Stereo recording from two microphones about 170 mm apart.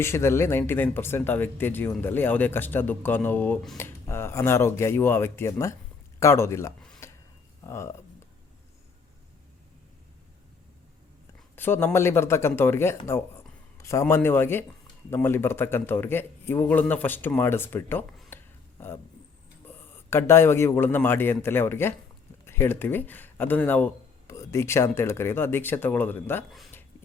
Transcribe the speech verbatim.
ದೇಶದಲ್ಲಿ ninety nine percent ಆ ವ್ಯಕ್ತಿಯ ಜೀವನದಲ್ಲಿ ಯಾವುದೇ ಕಷ್ಟ, ದುಃಖ, ನೋವು, ಅನಾರೋಗ್ಯ ಇವು ಆ ವ್ಯಕ್ತಿಯನ್ನು ಕಾಡೋದಿಲ್ಲ. ಸೊ ನಮ್ಮಲ್ಲಿ ಬರ್ತಕ್ಕಂಥವ್ರಿಗೆ ನಾವು ಸಾಮಾನ್ಯವಾಗಿ ನಮ್ಮಲ್ಲಿ ಬರ್ತಕ್ಕಂಥವ್ರಿಗೆ ಇವುಗಳನ್ನು ಫಸ್ಟ್ ಮಾಡಿಸ್ಬಿಟ್ಟು ಕಡ್ಡಾಯವಾಗಿ ಇವುಗಳನ್ನು ಮಾಡಿ ಅಂತಲೇ ಅವರಿಗೆ ಹೇಳ್ತೀವಿ. ಅದನ್ನು ನಾವು ದೀಕ್ಷಾ ಅಂತೇಳಿ ಕರೆಯೋದು. ಆ ದೀಕ್ಷೆ ತಗೊಳ್ಳೋದ್ರಿಂದ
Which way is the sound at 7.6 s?
15° left (ahead or behind).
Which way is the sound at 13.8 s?
15° left (ahead or behind).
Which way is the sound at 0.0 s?
15° left (ahead or behind).